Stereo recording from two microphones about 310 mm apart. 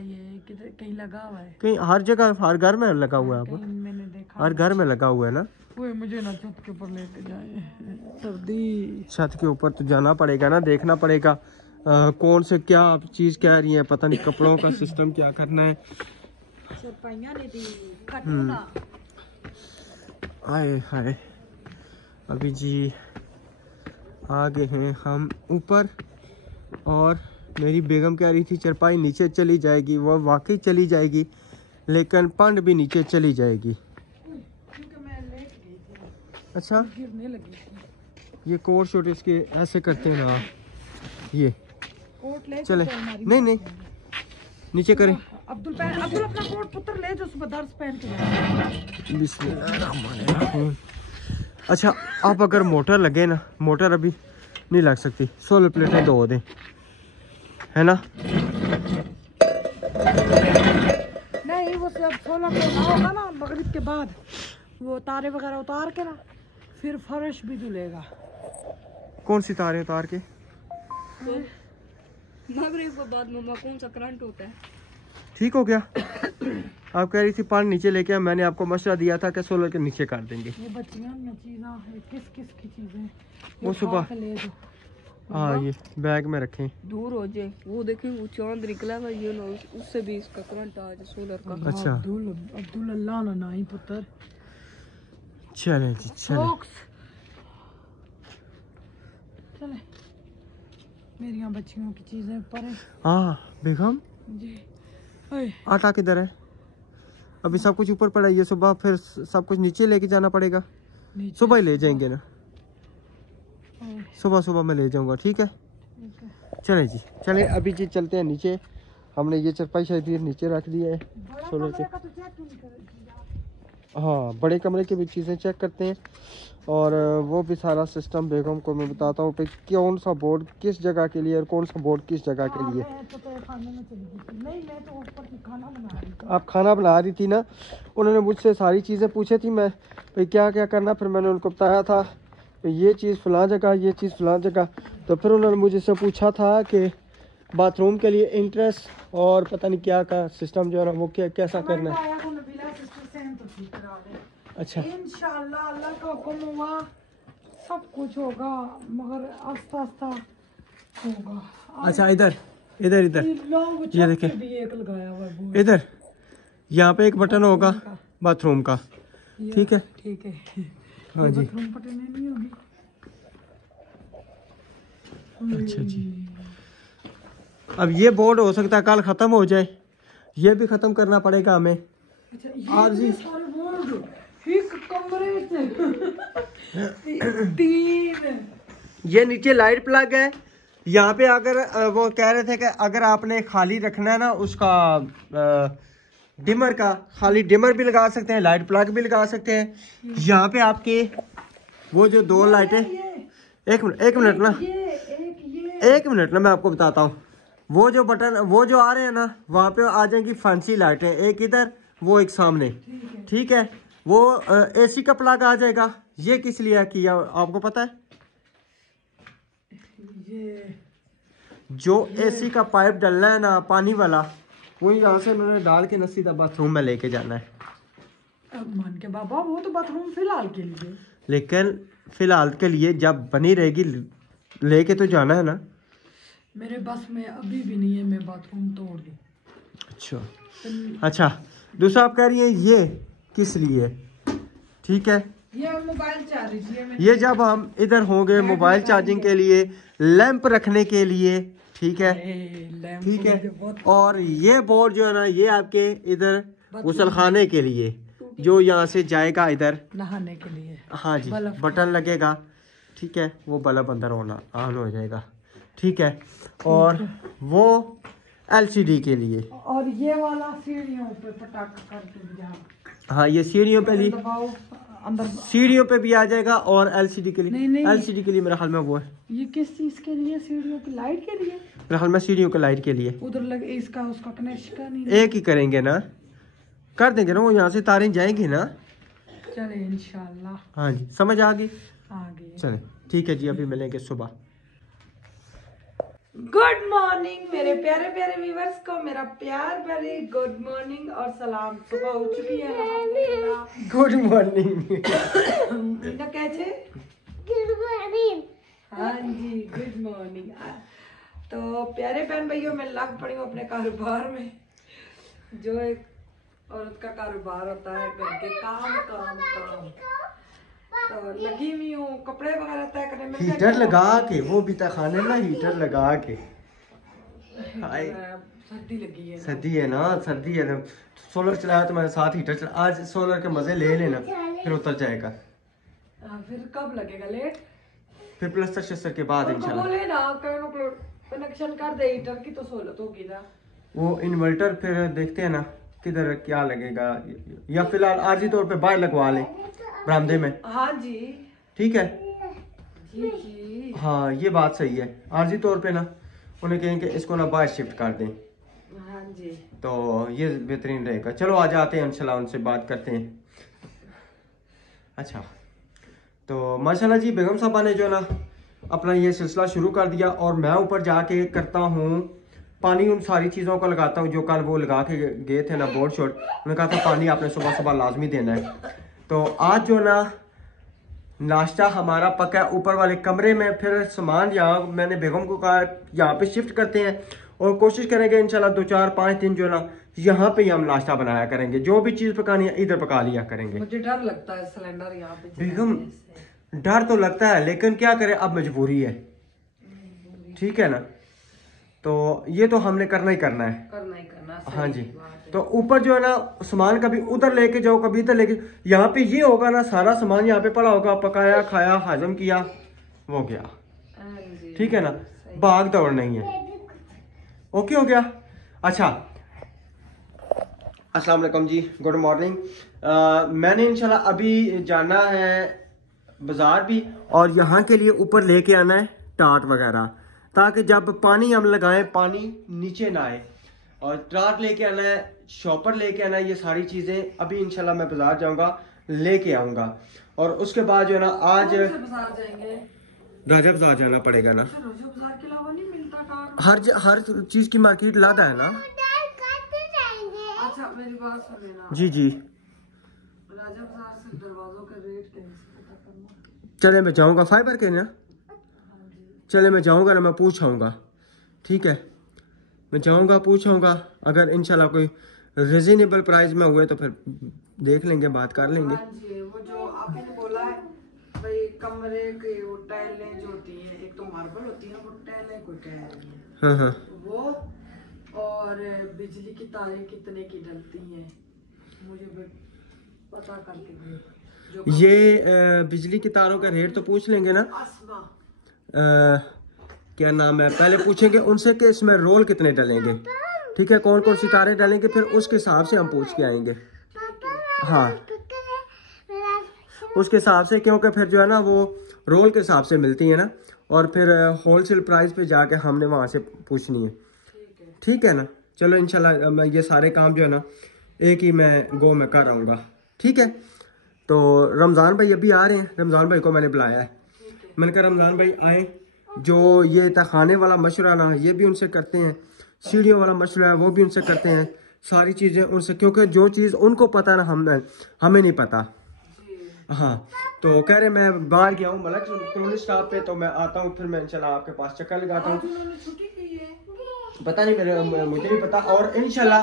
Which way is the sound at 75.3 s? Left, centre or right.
Centre.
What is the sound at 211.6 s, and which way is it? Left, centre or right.
Speech, left.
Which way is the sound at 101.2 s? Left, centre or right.
Centre.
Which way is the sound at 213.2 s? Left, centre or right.
Centre.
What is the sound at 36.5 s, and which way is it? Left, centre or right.
Speech, left.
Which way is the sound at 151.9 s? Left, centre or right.
Centre.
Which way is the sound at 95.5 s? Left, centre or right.
Centre.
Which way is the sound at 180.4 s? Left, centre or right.
Left.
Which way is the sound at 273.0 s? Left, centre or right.
Centre.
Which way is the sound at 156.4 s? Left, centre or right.
Centre.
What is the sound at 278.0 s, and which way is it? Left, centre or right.
Speech, left.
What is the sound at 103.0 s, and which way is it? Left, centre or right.
Speech, centre.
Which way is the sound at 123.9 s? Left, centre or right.
Centre.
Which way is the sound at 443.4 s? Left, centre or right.
Centre.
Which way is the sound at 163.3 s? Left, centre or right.
Right.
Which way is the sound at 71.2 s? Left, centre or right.
Centre.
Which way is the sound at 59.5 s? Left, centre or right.
Centre.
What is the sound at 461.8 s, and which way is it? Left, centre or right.
A man's voice, centre.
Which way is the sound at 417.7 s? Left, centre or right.
Centre.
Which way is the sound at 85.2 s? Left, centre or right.
Centre.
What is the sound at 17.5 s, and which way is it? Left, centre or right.
Speech, centre.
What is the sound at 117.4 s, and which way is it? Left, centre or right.
Speech, right.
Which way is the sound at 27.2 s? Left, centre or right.
Centre.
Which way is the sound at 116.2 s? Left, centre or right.
Centre.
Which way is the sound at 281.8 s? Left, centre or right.
Centre.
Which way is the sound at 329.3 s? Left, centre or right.
Centre.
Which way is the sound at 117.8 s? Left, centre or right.
Centre.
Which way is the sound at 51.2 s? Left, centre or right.
Centre.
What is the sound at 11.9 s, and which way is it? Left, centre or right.
Speech, centre.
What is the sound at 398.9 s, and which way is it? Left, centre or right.
Speech, centre.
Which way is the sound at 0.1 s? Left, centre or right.
Centre.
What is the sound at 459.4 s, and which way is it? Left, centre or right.
A man's voice, centre.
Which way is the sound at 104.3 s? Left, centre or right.
Centre.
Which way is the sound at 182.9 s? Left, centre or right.
Centre.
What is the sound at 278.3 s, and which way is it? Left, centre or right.
A woman's voice, centre.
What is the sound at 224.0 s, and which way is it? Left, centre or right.
A man's voice, left.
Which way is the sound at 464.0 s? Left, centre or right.
Centre.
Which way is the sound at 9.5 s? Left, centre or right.
Left.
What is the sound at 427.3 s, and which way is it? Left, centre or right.
A man's voice, centre.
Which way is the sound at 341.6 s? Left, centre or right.
Centre.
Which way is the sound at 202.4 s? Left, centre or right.
Centre.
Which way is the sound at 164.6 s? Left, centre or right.
Right.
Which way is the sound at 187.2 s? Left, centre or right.
Centre.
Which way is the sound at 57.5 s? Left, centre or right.
Centre.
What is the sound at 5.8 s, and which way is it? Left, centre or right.
Speech, centre.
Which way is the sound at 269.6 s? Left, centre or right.
Centre.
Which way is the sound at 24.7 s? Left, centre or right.
Left.